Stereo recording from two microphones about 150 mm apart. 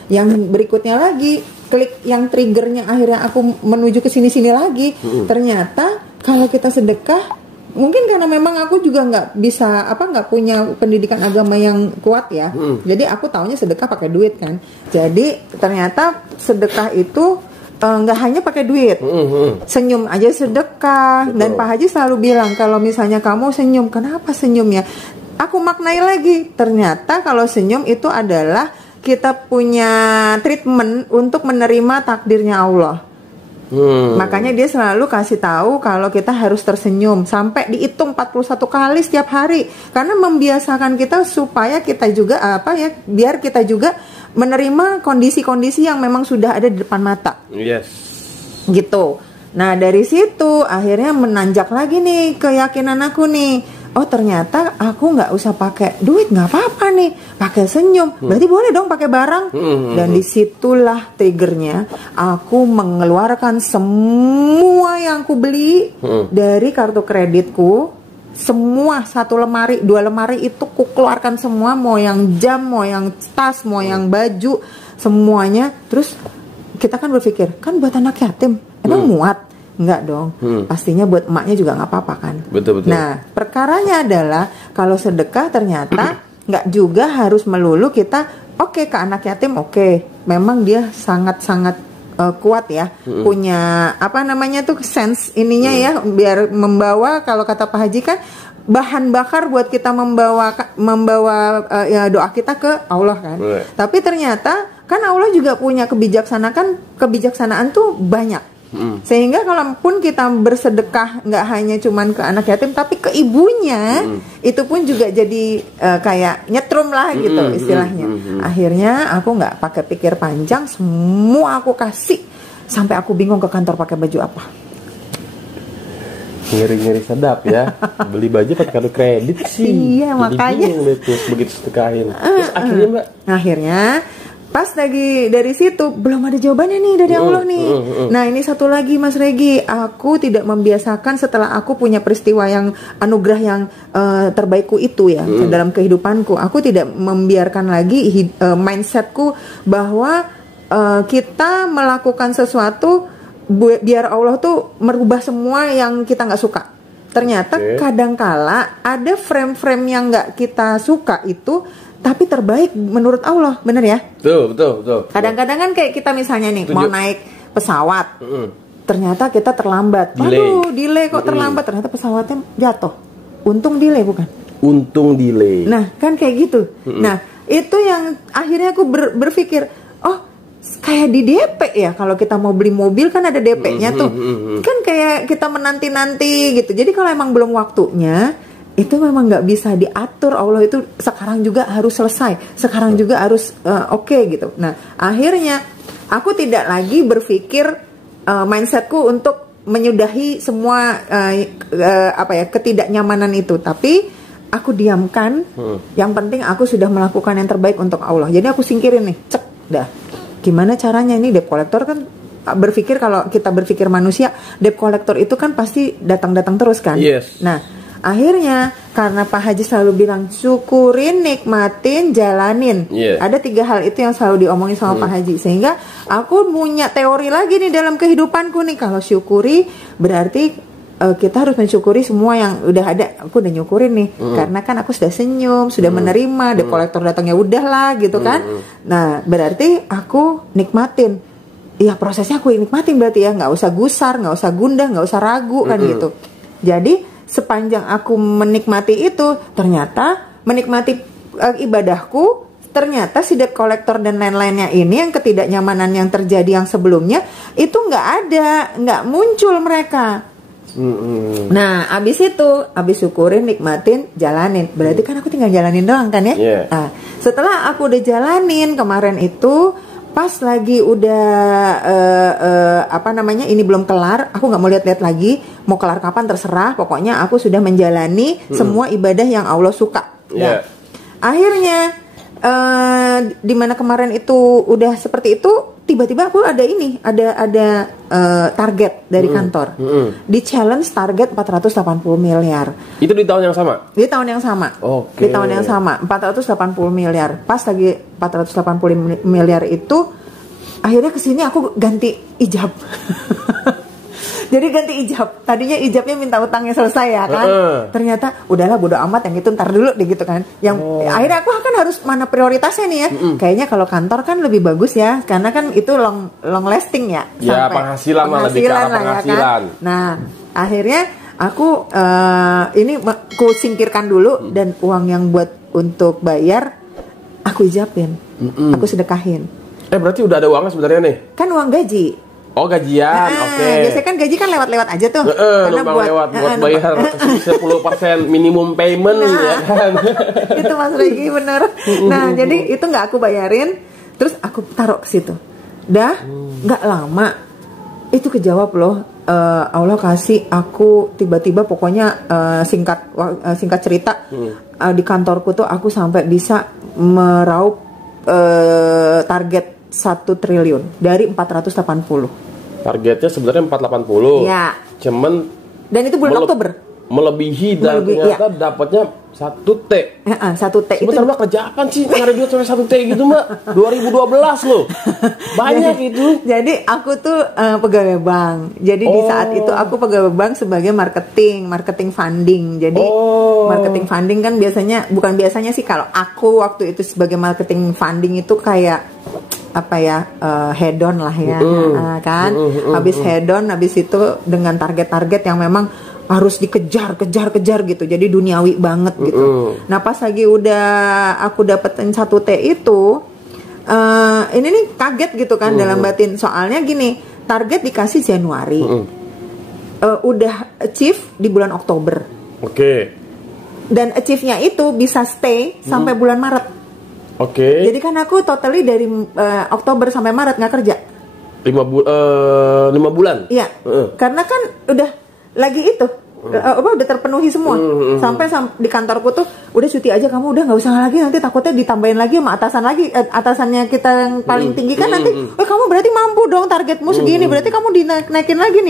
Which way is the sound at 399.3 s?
10° right (ahead or behind).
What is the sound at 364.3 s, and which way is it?
Speech, 10° left (ahead or behind).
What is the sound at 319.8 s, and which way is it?
A woman's voice, 10° left (ahead or behind).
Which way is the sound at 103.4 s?
Centre (ahead or behind).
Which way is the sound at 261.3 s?
10° left (ahead or behind).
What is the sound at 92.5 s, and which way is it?
Speech, 5° left (ahead or behind).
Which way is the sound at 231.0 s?
Centre (ahead or behind).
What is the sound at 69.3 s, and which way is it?
Speech, 5° left (ahead or behind).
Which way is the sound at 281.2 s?
10° left (ahead or behind).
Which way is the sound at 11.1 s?
50° right (ahead or behind).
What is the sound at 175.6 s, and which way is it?
A woman's voice, 10° left (ahead or behind).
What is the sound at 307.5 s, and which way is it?
Speech, 5° right (ahead or behind).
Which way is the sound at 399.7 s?
10° left (ahead or behind).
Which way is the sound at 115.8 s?
5° left (ahead or behind).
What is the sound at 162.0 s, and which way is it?
A woman's voice, 5° left (ahead or behind).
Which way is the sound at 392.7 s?
10° left (ahead or behind).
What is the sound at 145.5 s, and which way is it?
A woman's voice, 5° left (ahead or behind).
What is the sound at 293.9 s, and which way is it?
A woman's voice, 5° left (ahead or behind).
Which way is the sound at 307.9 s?
10° left (ahead or behind).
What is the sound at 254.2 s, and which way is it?
A woman's voice, 5° left (ahead or behind).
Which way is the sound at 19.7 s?
Centre (ahead or behind).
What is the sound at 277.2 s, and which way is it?
A woman's voice, centre (ahead or behind).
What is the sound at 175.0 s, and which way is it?
Speech, 20° right (ahead or behind).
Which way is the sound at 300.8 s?
Centre (ahead or behind).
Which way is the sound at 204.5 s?
10° left (ahead or behind).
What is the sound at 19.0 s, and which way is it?
A woman's voice, 10° right (ahead or behind).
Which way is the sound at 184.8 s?
10° left (ahead or behind).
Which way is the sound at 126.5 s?
Centre (ahead or behind).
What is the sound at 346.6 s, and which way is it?
Speech, 10° left (ahead or behind).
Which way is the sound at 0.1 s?
35° right (ahead or behind).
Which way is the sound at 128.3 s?
5° right (ahead or behind).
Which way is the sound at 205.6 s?
5° right (ahead or behind).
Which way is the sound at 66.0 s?
5° right (ahead or behind).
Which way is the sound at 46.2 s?
Centre (ahead or behind).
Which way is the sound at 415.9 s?
10° left (ahead or behind).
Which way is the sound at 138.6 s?
10° left (ahead or behind).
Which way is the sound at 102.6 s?
10° left (ahead or behind).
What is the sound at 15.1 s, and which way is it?
A woman's voice, 15° right (ahead or behind).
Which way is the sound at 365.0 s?
Centre (ahead or behind).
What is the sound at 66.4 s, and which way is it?
A woman's voice, 15° left (ahead or behind).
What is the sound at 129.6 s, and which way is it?
A woman's voice, 5° left (ahead or behind).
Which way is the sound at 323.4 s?
Centre (ahead or behind).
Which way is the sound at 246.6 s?
10° left (ahead or behind).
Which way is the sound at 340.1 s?
35° left (ahead or behind).